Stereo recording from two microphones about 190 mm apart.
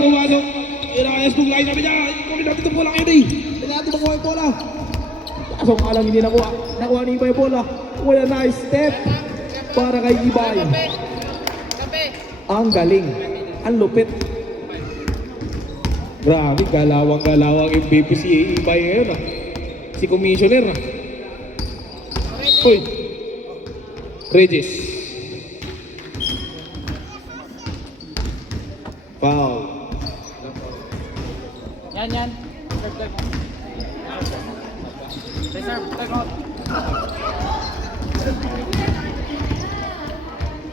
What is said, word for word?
Pasok. Irayas ng line namin niya. Kami natin itong bola kayo di. Hindi natin makuha yung bola. Kaso nga lang hindi nakuha. Nakuha ni Ibay yung bola. Wala nice step para kay Ibay. Ang galing. Ang lupit. Grabe, galawang-galawang M V P si Ibay ngayon ah. Si Commissioner ah. Uy. Regis. Foul. Yan, yan. Reserve, reserve. Reserve, time out.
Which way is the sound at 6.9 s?
Centre (ahead or behind).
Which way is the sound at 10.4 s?
55° right (ahead or behind).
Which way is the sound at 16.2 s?
25° left (ahead or behind).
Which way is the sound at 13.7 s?
Centre (ahead or behind).